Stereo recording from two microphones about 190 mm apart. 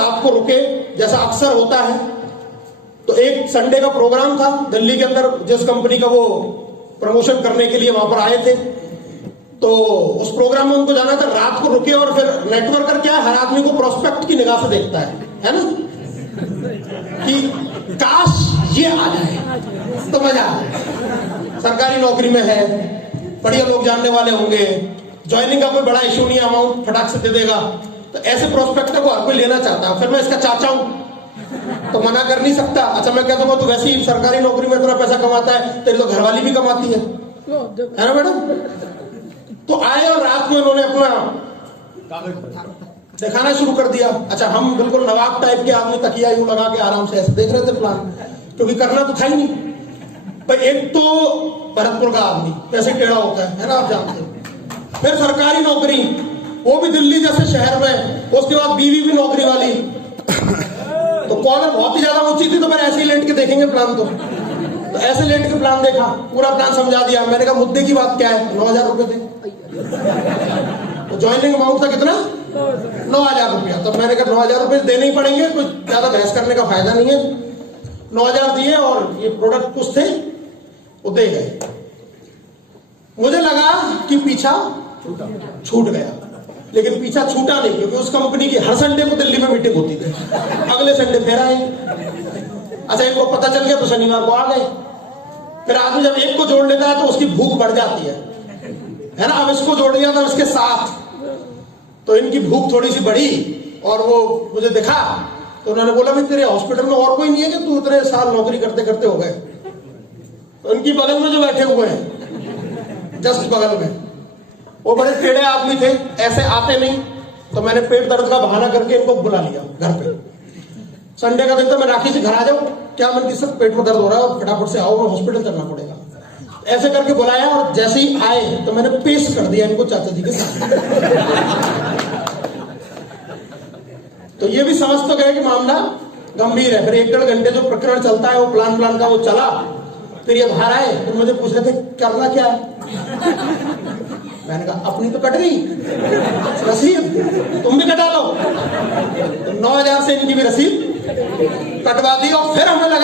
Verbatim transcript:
आपको रुके, जैसा अक्सर होता है। तो एक संडे का प्रोग्राम था दिल्ली के अंदर, जिस कंपनी का वो प्रमोशन करने के लिए वहां पर आए थे, तो उस प्रोग्राम में उनको जाना था। रात को रुके और फिर नेटवर्कर क्या है, हर आदमी को प्रोस्पेक्ट की निगाह से देखता है, है ना, कि काश ये आ जाए तो मजा आ जाए। सरकारी नौकरी में है, बढ़िया लोग जानने वाले होंगे, ज्वाइनिंग का कोई बड़ा इशू नहीं, अमाउंट फटाक से दे देगा। तो ऐसे प्रोस्पेक्टर को हर कोई लेना चाहता है। फिर मैं इसका चाचा हूं तो मना कर नहीं सकता। अच्छा मैं कहता हूं तो वैसे ही सरकारी नौकरी में इतना पैसा कमाता है, तेरी तो घरवाली भी कमाती है, है ना मैडम। तो आए और रात को इन्होंने अपना दिखाना शुरू कर दिया। अच्छा हम बिल्कुल नवाब टाइप के आदमी, तकिया यूं लगा के आराम से ऐसे देख रहे थे प्लान, क्योंकि करना तो था ही नहीं भाई। एक तो भरतपुर का आदमी कैसे टेढ़ा होता है, है ना, आप जानते हैं। फिर सरकारी नौकरी, वो भी दिल्ली जैसे शहर में, उसके बाद बीवी भी नौकरी वाली। तो कॉलर बहुत ही ज्यादा ऊंची थी, तो मैंने ऐसे ही लेट के देखेंगे प्लान। तो, तो ऐसे लेट के प्लान देखा, पूरा प्लान समझा दिया। मैंने कहा मुद्दे की बात क्या है, नौ हजार रुपए थे। तो ज्वाइनिंग अमाउंट था कितना, नौ हजार रुपया। तो मैंने कहा नौ हजार रुपये देने ही पड़ेंगे, कुछ ज्यादा बहस करने का फायदा नहीं है। नौ हजार दिए और ये प्रोडक्ट कुछ थे वो दे गए। मुझे लगा कि पीछा छूट गया, लेकिन पीछा छूटा नहीं, क्योंकि उस कंपनी की हर संडे को दिल्ली में मीटिंग होती थी। अगले संडे फिर आए। अच्छा इनको पता चल गया तो शनिवार को आ गए। फिर आदमी जब एक को जोड़ लेता है तो उसकी भूख बढ़ जाती है, है ना। अब इसको जोड़ दिया था इसके साथ, तो इनकी भूख थोड़ी सी बढ़ी और वो मुझे दिखा तो उन्होंने बोला भाई तेरे हॉस्पिटल में और कोई नहीं है कि तू इतने साल नौकरी करते करते हो गए। तो इनकी बगल में जो बैठे हुए हैं, जस्ट बगल में, वो बड़े टेढ़े आदमी थे, ऐसे आते नहीं। तो मैंने पेट दर्द का बहाना करके इनको बुला लिया घर पे। संडे का दिन था, मैं राखी से घर आ जाऊं, क्या मन की सब पेट में दर्द हो रहा है, फटाफट से आओ, हॉस्पिटल चलना पड़ेगा। ऐसे करके बुलाया और जैसे ही आए तो मैंने पेश कर दिया इनको चाचा जी के साथ। तो ये भी समझ तो गए कि मामला गंभीर है। फिर एक डेढ़ घंटे जो प्रकरण चलता है वो प्लान प्लान का वो चला। फिर ये बाहर आए तो मुझे पूछ रहे थे करना क्या है। मैंने कहा अपनी तो कट गई रसीद, तुम भी कटा लो। तो नौ हजार से इनकी भी रसीद कटवा दी और फिर हमें लगा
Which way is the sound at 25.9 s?
50° left (ahead or behind).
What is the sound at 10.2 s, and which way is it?
A man's voice, 50° left (ahead or behind).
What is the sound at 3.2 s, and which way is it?
A man's voice, 45° left (ahead or behind).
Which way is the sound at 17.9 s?
45° left (ahead or behind).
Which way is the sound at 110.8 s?
55° left (ahead or behind).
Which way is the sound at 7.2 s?
50° left (ahead or behind).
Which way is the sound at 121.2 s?
60° left (ahead or behind).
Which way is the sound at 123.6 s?
60° left (ahead or behind).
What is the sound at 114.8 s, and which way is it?
A man's voice, 30° left (ahead or behind).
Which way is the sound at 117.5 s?
5° left (ahead or behind).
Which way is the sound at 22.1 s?
45° left (ahead or behind).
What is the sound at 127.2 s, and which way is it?
Speech, 60° left (ahead or behind).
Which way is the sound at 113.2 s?
55° left (ahead or behind).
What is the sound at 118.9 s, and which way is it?
Speech, 55° left (ahead or behind).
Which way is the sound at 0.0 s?
45° left (ahead or behind).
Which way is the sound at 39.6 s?
45° left (ahead or behind).